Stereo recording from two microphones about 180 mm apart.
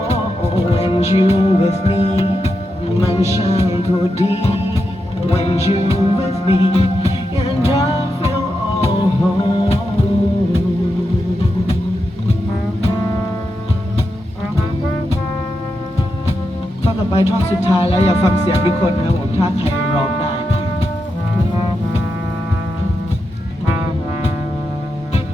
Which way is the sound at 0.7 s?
35° left (ahead or behind).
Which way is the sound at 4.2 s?
35° left (ahead or behind).